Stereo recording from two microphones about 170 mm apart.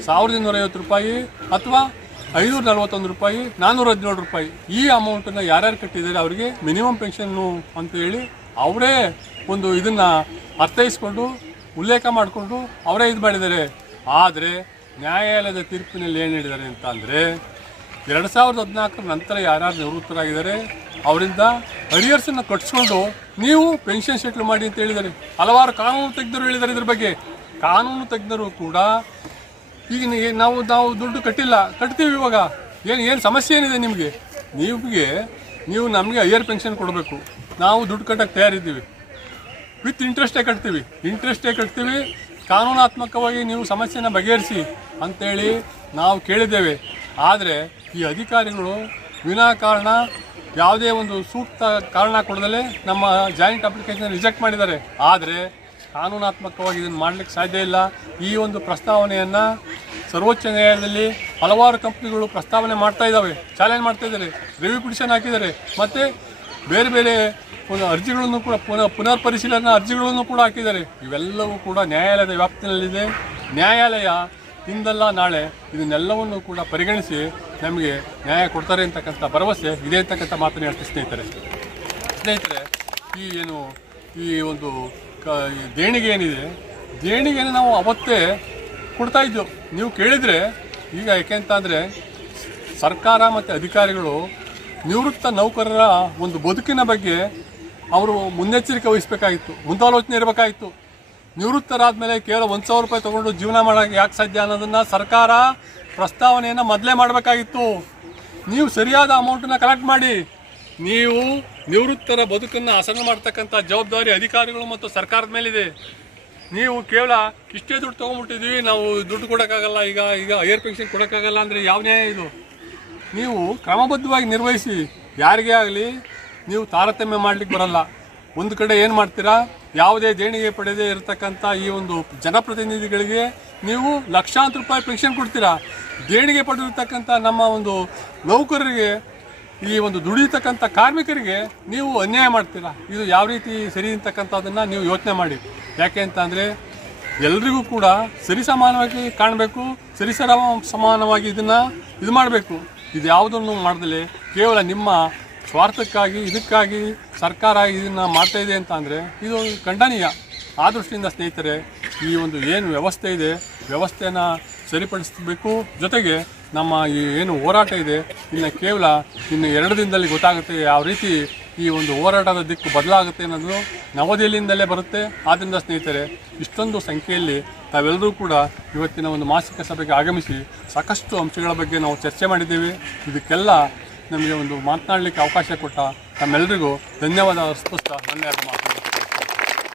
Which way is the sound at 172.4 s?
20° left (ahead or behind).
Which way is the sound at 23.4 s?
30° left (ahead or behind).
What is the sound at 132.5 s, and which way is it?
A man's voice, 30° left (ahead or behind).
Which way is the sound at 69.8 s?
25° left (ahead or behind).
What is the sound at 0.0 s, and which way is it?
A man's voice, 5° left (ahead or behind).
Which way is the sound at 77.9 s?
30° left (ahead or behind).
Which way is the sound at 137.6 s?
Centre (ahead or behind).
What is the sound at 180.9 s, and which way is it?
Speech, 30° left (ahead or behind).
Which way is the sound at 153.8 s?
25° left (ahead or behind).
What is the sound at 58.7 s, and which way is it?
Speech, 25° left (ahead or behind).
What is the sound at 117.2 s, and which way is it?
Speech, 35° left (ahead or behind).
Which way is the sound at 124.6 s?
30° left (ahead or behind).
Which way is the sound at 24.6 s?
35° left (ahead or behind).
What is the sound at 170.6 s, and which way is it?
Speech, 20° left (ahead or behind).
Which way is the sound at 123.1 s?
25° left (ahead or behind).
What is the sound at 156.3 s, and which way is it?
Speech, 25° left (ahead or behind).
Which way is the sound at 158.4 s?
Centre (ahead or behind).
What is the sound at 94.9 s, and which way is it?
A man's voice, 10° left (ahead or behind).